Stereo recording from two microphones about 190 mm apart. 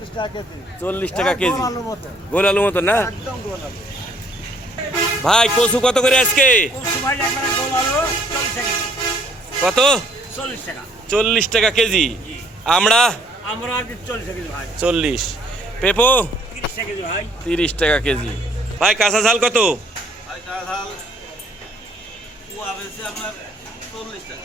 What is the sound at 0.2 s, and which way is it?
Speech, 25° left (ahead or behind).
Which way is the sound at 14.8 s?
5° right (ahead or behind).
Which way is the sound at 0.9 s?
10° left (ahead or behind).